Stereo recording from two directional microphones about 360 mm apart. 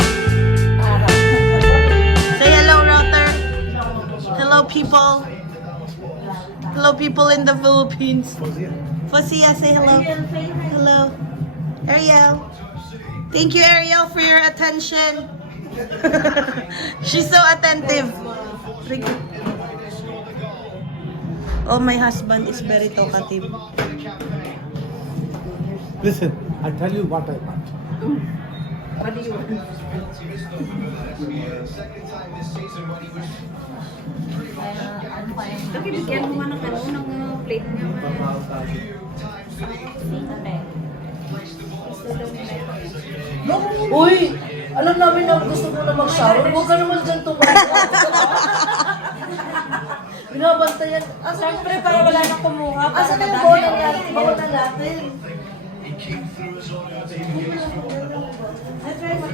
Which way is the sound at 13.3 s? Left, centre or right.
Centre.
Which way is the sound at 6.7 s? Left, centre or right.
Centre.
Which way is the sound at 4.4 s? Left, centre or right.
Centre.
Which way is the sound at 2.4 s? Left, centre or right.
Centre.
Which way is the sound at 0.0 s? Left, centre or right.
Centre.